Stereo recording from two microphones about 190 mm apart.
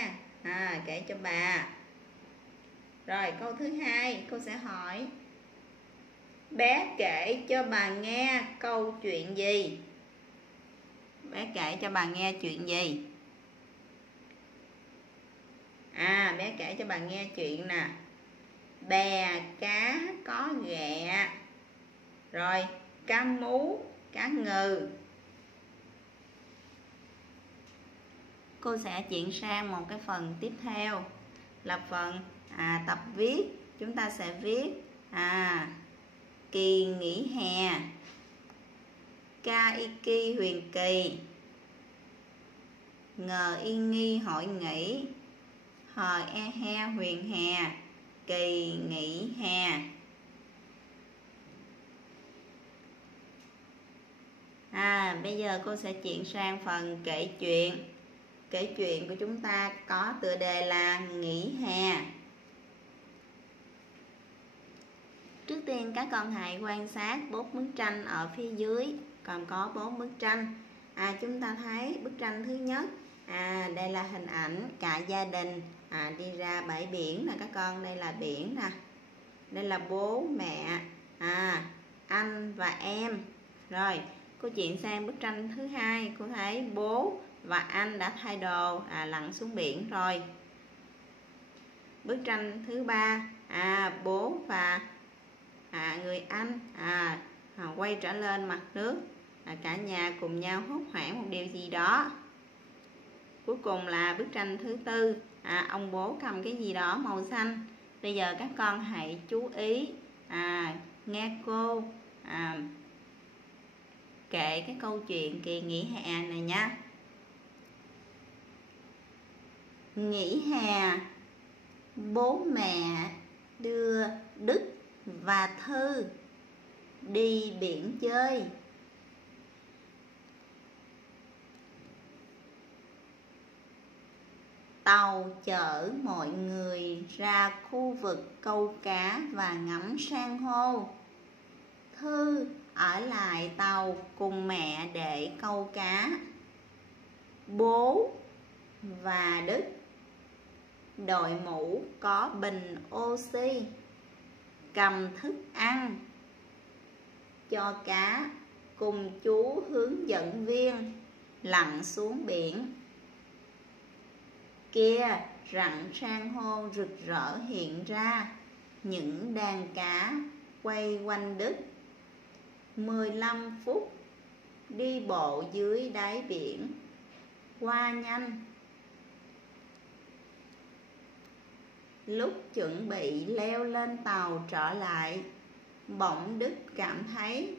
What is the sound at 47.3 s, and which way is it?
A woman's voice, 15° right (ahead or behind).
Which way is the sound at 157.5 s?
20° right (ahead or behind).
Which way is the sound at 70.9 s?
15° right (ahead or behind).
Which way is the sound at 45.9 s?
15° right (ahead or behind).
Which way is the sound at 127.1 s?
15° right (ahead or behind).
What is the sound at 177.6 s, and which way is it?
A woman's voice, 15° right (ahead or behind).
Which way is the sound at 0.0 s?
Centre (ahead or behind).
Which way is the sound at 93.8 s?
10° right (ahead or behind).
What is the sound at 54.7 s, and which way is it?
A woman's voice, 5° right (ahead or behind).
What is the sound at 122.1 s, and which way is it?
A woman's voice, 20° right (ahead or behind).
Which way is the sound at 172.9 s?
15° right (ahead or behind).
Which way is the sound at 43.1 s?
15° right (ahead or behind).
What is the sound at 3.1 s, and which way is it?
A woman's voice, centre (ahead or behind).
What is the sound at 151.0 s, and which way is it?
A woman's voice, 15° right (ahead or behind).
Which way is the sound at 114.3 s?
5° right (ahead or behind).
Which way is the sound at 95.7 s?
10° right (ahead or behind).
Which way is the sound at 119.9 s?
15° right (ahead or behind).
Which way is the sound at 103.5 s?
5° right (ahead or behind).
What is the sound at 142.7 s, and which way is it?
A woman's voice, 15° right (ahead or behind).